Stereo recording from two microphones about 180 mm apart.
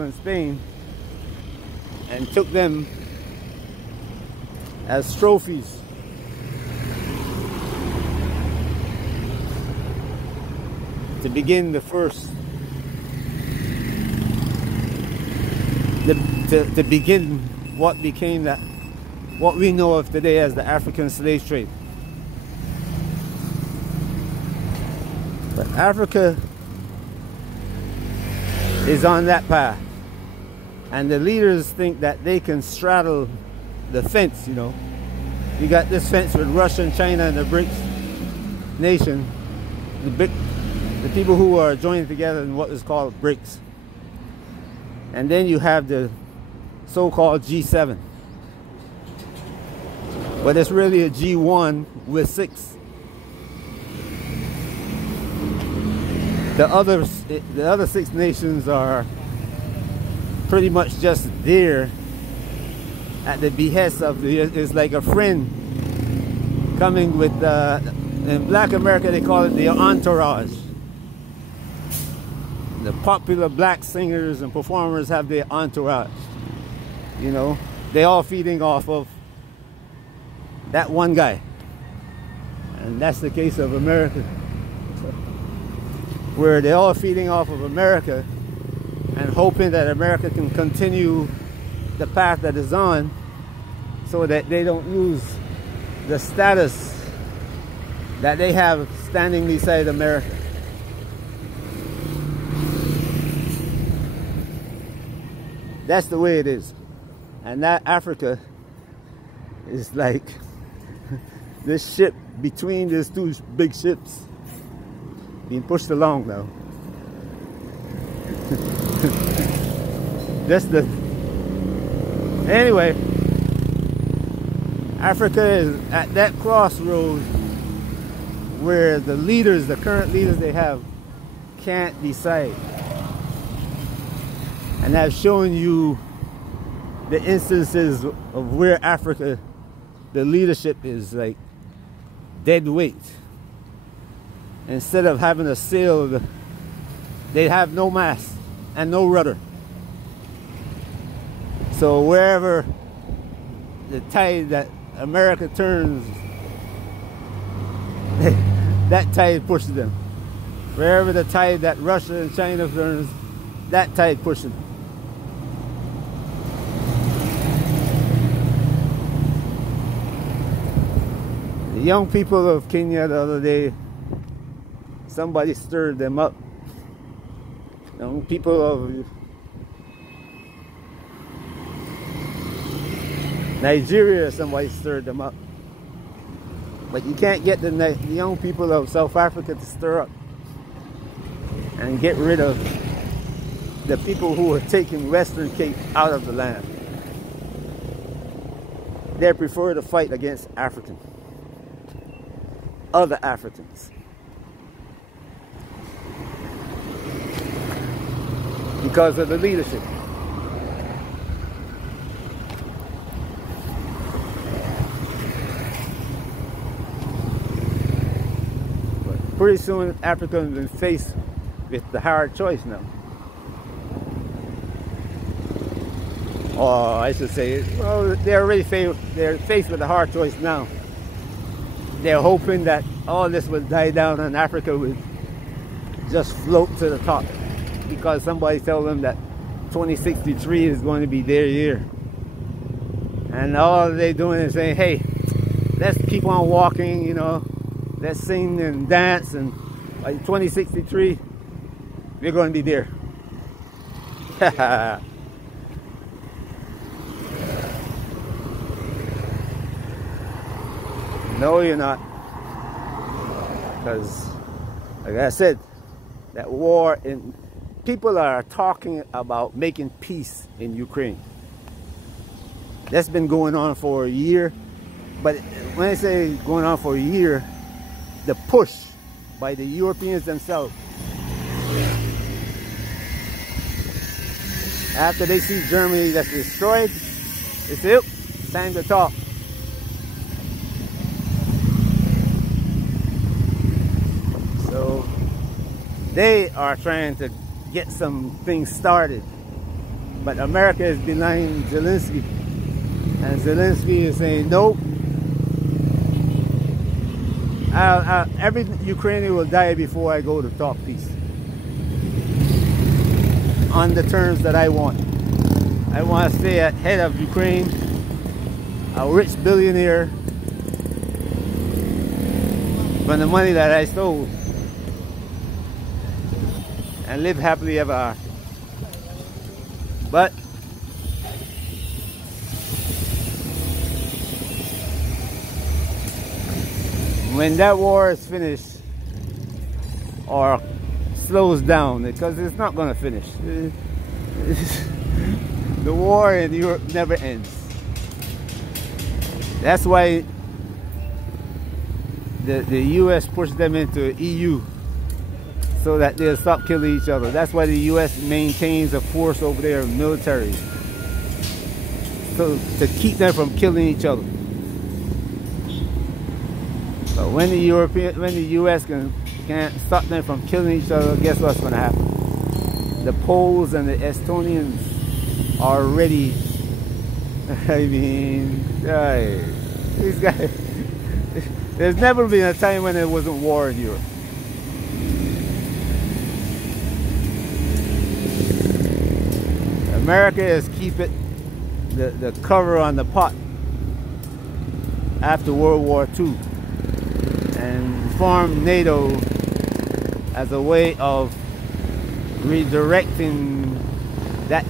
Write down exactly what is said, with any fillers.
in Spain and took them as trophies. To begin the first, the, to, to begin what became that, what we know of today as the African slave trade. But Africa is on that path, and the leaders think that they can straddle the fence. You know, you got this fence with Russia and China and the BRICS nation, the big the people who are joining together in what is called BRICS. And then you have the so-called G seven. But it's really a G one with six. The other, the other six nations are pretty much just there at the behest of the, it's like a friend coming with, uh, in Black America they call it the entourage. The popular black singers and performers have their entourage. You know, they all feeding off of that one guy. And that's the case of America. Where they're all feeding off of America and hoping that America can continue the path that is on so that they don't lose the status that they have standing beside America. That's the way it is. And that Africa is like this ship between these two big ships being pushed along now. That's the... Anyway, Africa is at that crossroads where the leaders, the current leaders they have, can't decide. And I've shown you the instances of where Africa, the leadership is like dead weight. Instead of having a sail, they have no mast and no rudder. So wherever the tide that America turns, that tide pushes them. Wherever the tide that Russia and China turns, that tide pushes them. The young people of Kenya the other day, somebody stirred them up. Young people of Nigeria, somebody stirred them up. But you can't get the, the young people of South Africa to stir up and get rid of the people who are taking Western Cape out of the land. They prefer to fight against Africans, other Africans. Because of the leadership. But pretty soon Africa has been faced with the hard choice now. Or I should say, well, they're already faced, they're faced with a hard choice now. They're hoping that all this will die down and Africa will just float to the top. Because somebody tells them that twenty sixty-three is going to be their year. And all they're doing is saying, hey, let's keep on walking, you know, let's sing and dance, and by twenty sixty-three, we're going to be there. No, you're not. Because, like I said, that war in... People are talking about making peace in Ukraine. That's been going on for a year. But when I say going on for a year, the push by the Europeans themselves, after they see Germany that's destroyed, they say, oh, time to talk. So they are trying to get some things started, but America is denying Zelensky, and Zelensky is saying nope. I'll, I'll, every Ukrainian will die before I go to talk peace on the terms that I want. I want to stay at head of Ukraine, a rich billionaire, from the money that I stole, and live happily ever after. But when that war is finished or slows down, because it's not going to finish. The war in Europe never ends. That's why the, the U S pushed them into E U, so that they'll stop killing each other. That's why the U S maintains a force over there, military, so to keep them from killing each other. But when the European, when the U S can can't stop them from killing each other, guess what's going to happen? The Poles and the Estonians are ready. I mean, uh, these guys. There's never been a time when there wasn't war in Europe. America is keep it the, the cover on the pot after World War Two and formed NATO as a way of redirecting that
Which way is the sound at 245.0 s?
60° right (ahead or behind).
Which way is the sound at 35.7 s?
25° right (ahead or behind).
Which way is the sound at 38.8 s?
30° right (ahead or behind).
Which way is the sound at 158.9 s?
25° right (ahead or behind).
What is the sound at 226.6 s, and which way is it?
Speech, 15° right (ahead or behind).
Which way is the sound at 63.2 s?
25° right (ahead or behind).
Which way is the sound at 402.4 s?
5° right (ahead or behind).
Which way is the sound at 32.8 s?
35° right (ahead or behind).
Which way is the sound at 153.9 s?
35° right (ahead or behind).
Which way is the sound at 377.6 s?
15° right (ahead or behind).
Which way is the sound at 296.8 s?
Centre (ahead or behind).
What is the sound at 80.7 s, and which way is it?
Speech, 20° right (ahead or behind).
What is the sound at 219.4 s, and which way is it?
Speech, 15° right (ahead or behind).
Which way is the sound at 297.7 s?
10° right (ahead or behind).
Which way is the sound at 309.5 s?
15° right (ahead or behind).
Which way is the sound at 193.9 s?
15° right (ahead or behind).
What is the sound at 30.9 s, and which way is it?
Speech, 20° right (ahead or behind).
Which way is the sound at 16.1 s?
40° right (ahead or behind).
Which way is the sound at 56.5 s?
30° right (ahead or behind).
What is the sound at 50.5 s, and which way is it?
Speech, 30° right (ahead or behind).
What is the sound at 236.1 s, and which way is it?
Speech, 20° right (ahead or behind).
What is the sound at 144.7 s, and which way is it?
Speech, 25° right (ahead or behind).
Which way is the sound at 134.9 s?
25° right (ahead or behind).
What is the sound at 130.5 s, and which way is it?
Speech, 25° right (ahead or behind).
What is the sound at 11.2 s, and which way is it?
Speech, 35° right (ahead or behind).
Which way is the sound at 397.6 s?
5° right (ahead or behind).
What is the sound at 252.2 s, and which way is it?
Speech, 10° right (ahead or behind).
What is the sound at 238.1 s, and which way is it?
Speech, 10° right (ahead or behind).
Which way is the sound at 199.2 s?
20° right (ahead or behind).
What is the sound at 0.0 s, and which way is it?
Speech, 10° right (ahead or behind).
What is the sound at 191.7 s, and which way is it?
Speech, 15° right (ahead or behind).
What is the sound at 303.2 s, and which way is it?
Speech, 15° right (ahead or behind).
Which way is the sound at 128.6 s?
20° right (ahead or behind).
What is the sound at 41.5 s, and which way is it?
Speech, 30° right (ahead or behind).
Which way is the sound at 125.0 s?
20° right (ahead or behind).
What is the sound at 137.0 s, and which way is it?
Speech, 15° right (ahead or behind).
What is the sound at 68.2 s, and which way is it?
Speech, 30° right (ahead or behind).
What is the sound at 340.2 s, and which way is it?
Speech, 10° right (ahead or behind).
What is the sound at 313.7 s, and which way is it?
Speech, 20° right (ahead or behind).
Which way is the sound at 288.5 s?
15° right (ahead or behind).